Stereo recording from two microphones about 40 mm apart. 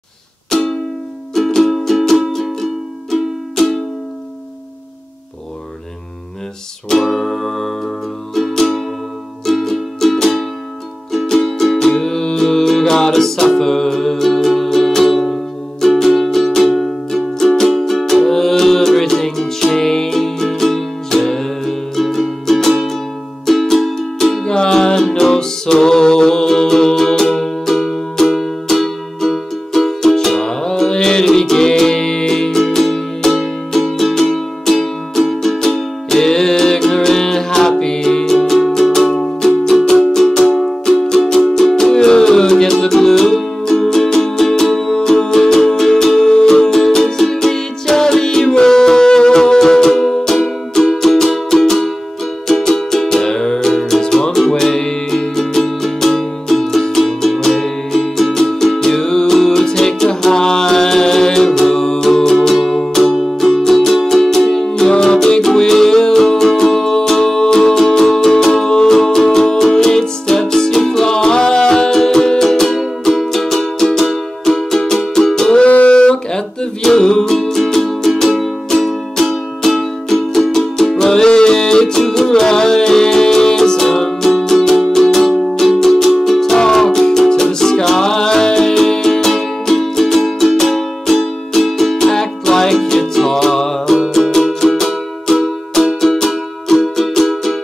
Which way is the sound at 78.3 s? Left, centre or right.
Centre.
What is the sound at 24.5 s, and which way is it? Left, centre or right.
Music, centre.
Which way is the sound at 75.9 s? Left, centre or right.
Left.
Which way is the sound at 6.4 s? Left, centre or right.
Centre.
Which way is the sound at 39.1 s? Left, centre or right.
Centre.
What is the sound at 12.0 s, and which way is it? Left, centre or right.
Music, centre.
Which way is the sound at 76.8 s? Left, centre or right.
Centre.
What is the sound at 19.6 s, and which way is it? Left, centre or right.
Music, centre.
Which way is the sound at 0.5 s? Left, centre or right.
Centre.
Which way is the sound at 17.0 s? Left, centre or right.
Centre.